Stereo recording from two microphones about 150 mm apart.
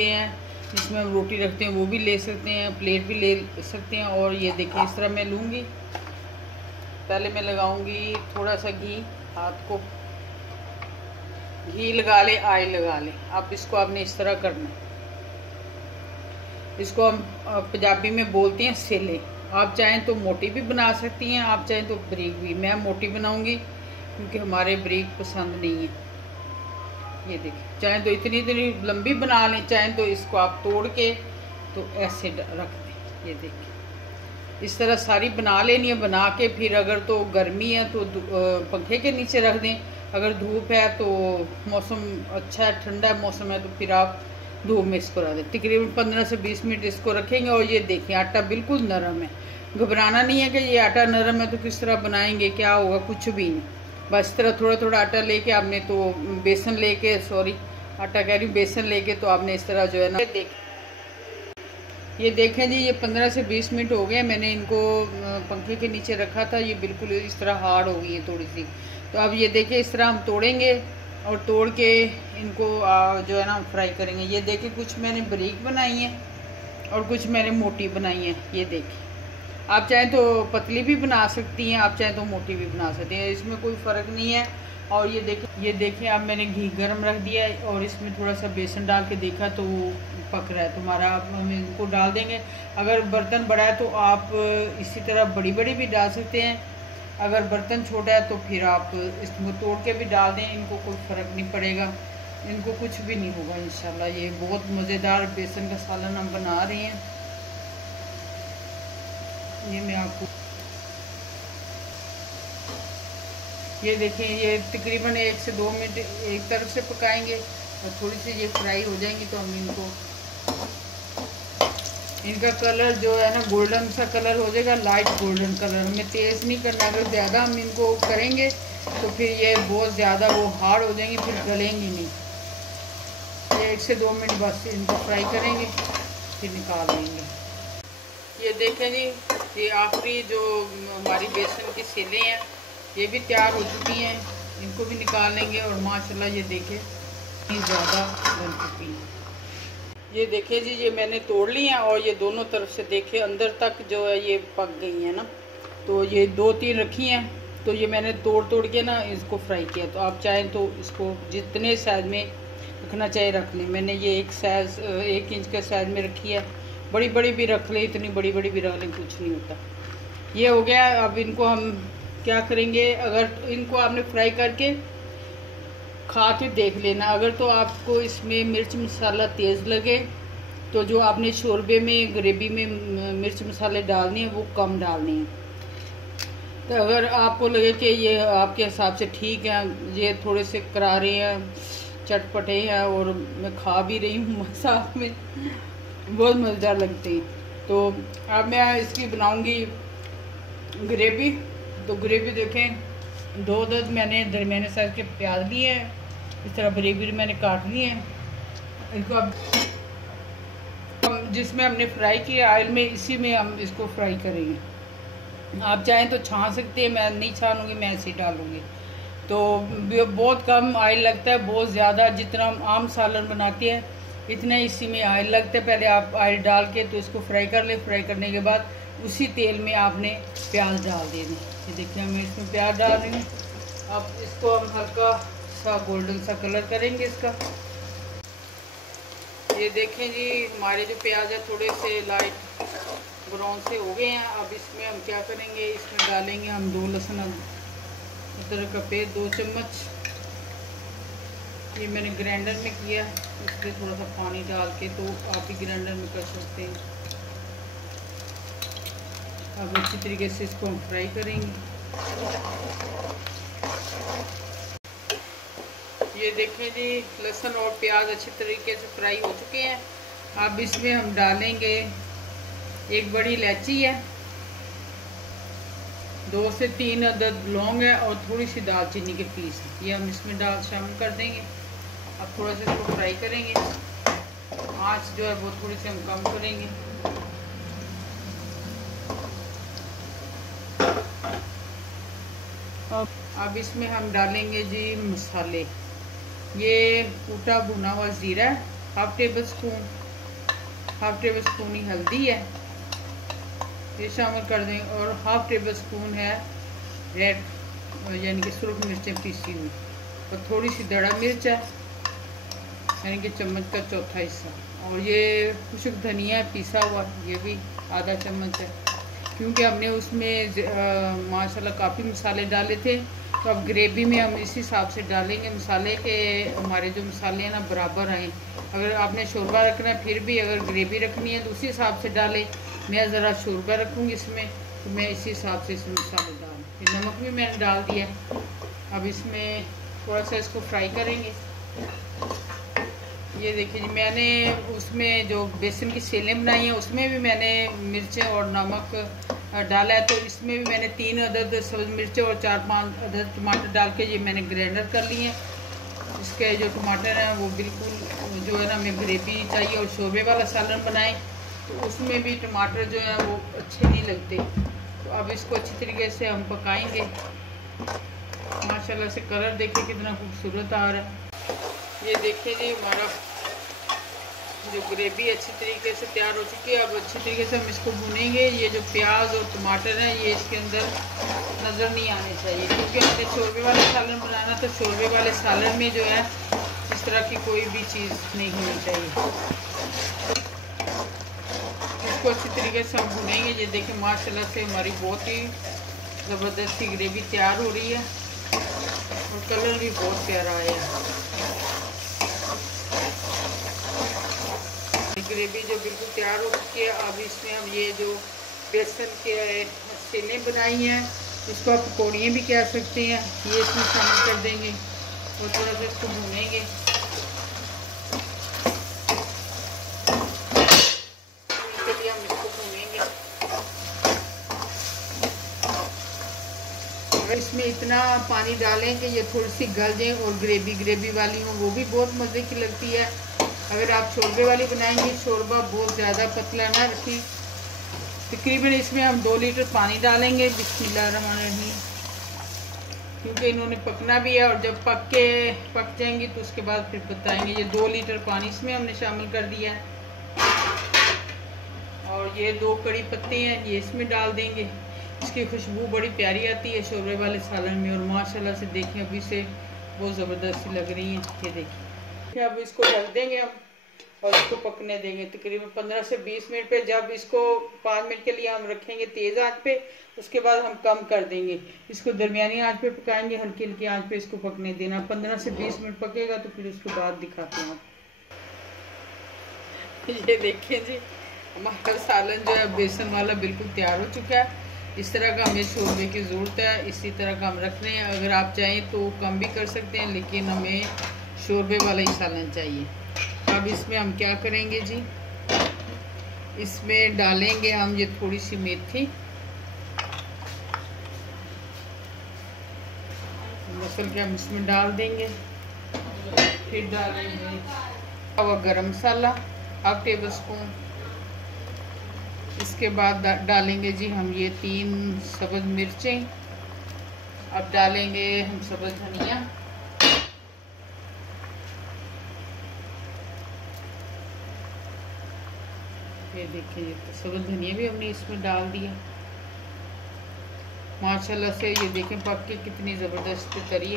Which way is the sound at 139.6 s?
65° right (ahead or behind).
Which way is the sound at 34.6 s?
90° right.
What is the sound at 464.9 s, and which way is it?
Speech, 65° right (ahead or behind).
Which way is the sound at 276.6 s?
85° right.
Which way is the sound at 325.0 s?
90° right.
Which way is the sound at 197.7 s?
60° right (ahead or behind).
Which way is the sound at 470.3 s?
90° right.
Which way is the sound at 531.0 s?
80° right.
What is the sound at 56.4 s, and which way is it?
Speech, 80° right.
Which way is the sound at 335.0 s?
80° right.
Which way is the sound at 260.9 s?
70° right (ahead or behind).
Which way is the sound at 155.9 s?
55° right (ahead or behind).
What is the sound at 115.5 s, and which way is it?
Speech, 90° right.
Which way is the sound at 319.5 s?
75° right (ahead or behind).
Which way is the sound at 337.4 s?
75° right (ahead or behind).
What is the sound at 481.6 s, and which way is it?
Speech, 70° right (ahead or behind).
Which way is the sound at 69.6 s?
60° right (ahead or behind).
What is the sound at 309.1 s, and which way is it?
Speech, 80° right.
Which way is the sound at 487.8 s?
80° right.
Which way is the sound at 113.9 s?
70° right (ahead or behind).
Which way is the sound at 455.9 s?
85° right.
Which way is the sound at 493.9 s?
55° right (ahead or behind).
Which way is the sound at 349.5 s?
80° right.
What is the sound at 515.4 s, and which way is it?
Speech, 90° right.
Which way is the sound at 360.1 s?
65° right (ahead or behind).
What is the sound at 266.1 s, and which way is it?
Speech, 75° right (ahead or behind).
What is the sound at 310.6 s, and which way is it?
Speech, 90° right.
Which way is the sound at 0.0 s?
65° right (ahead or behind).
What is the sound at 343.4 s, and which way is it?
Speech, 80° right.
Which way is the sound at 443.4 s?
90° right.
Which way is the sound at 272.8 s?
90° right.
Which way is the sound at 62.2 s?
65° right (ahead or behind).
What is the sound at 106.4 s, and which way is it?
Speech, 80° right.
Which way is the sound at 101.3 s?
80° right.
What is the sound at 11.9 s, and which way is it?
Speech, 65° right (ahead or behind).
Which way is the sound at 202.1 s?
60° right (ahead or behind).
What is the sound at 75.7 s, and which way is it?
Speech, 90° right.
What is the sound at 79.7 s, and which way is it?
A woman's voice, 65° right (ahead or behind).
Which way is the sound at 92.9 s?
55° right (ahead or behind).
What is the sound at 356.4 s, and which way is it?
Speech, 75° right (ahead or behind).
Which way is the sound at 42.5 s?
90° right.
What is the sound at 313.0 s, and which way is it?
Speech, 90° right.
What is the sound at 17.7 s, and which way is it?
A woman's voice, 90° right.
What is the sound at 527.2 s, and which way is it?
Speech, 60° right (ahead or behind).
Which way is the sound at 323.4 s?
85° right.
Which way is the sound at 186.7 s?
55° right (ahead or behind).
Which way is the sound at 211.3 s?
45° right (ahead or behind).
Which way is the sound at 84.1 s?
90° right.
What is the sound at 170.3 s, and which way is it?
Speech, 55° right (ahead or behind).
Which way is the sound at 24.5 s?
90° right.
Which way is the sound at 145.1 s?
70° right (ahead or behind).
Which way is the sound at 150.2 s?
60° right (ahead or behind).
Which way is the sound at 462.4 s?
60° right (ahead or behind).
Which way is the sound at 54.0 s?
85° right.